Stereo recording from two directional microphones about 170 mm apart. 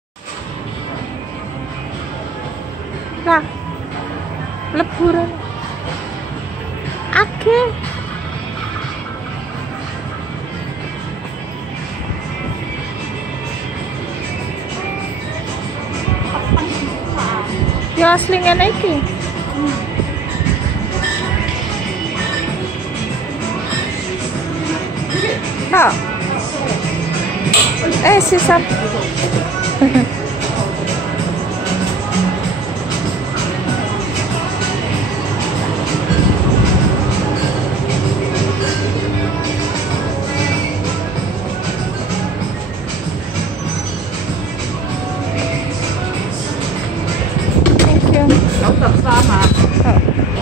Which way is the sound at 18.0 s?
10° left (ahead or behind).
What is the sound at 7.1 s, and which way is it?
Music, 5° left (ahead or behind).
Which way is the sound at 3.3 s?
Centre (ahead or behind).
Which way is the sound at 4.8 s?
5° left (ahead or behind).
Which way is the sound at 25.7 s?
15° left (ahead or behind).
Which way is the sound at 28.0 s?
15° left (ahead or behind).